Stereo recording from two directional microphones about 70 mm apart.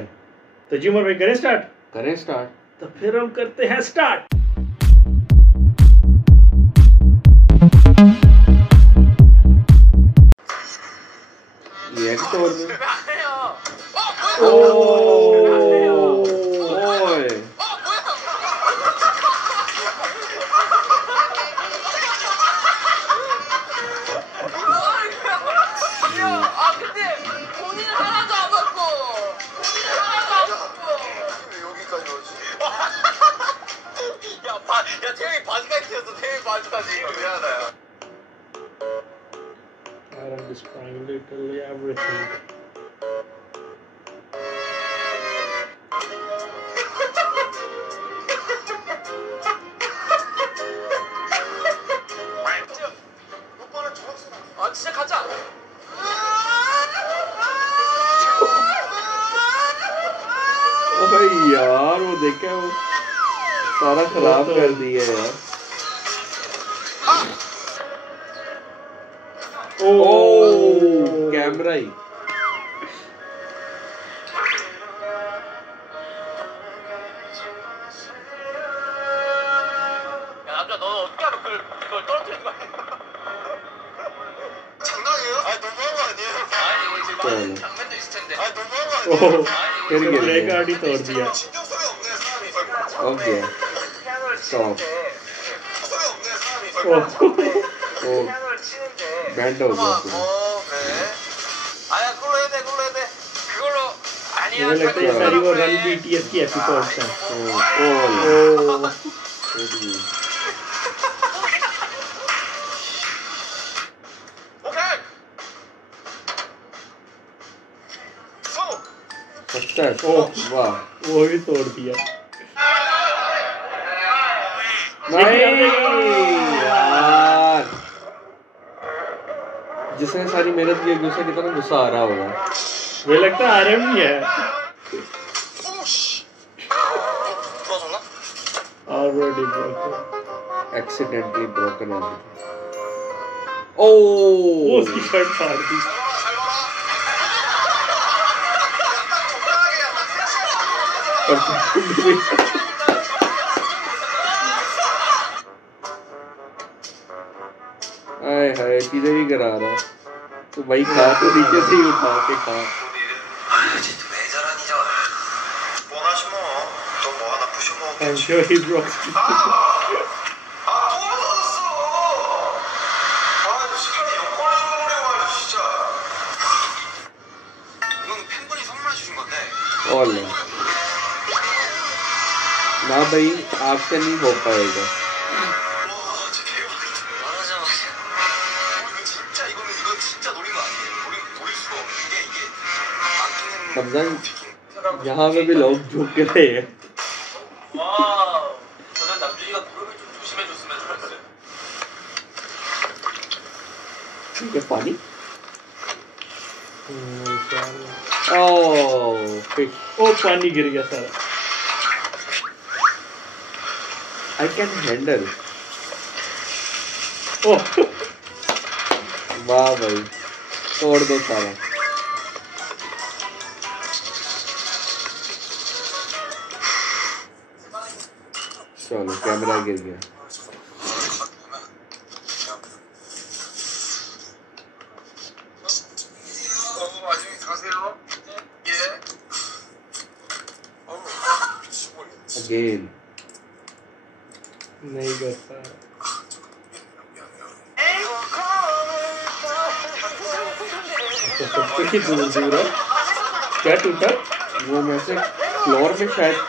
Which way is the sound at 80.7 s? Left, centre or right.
Centre.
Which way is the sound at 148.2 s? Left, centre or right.
Centre.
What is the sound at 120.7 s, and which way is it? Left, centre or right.
Speech, centre.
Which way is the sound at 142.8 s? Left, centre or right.
Right.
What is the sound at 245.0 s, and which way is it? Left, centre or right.
Speech, right.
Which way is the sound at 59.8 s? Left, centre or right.
Centre.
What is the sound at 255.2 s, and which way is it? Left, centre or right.
Snicker, right.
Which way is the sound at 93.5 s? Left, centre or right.
Right.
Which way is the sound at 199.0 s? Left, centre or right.
Right.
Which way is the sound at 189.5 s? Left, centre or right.
Centre.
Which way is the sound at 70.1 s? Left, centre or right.
Left.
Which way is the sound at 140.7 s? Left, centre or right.
Left.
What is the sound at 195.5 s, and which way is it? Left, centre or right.
Speech, left.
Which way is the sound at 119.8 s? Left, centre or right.
Left.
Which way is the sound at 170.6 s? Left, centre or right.
Centre.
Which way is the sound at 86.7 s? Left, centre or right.
Right.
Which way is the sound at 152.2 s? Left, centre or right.
Centre.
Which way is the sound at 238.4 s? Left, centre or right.
Right.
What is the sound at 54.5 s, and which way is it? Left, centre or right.
Music, centre.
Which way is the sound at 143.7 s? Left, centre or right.
Left.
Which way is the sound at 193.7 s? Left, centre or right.
Centre.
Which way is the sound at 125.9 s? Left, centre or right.
Centre.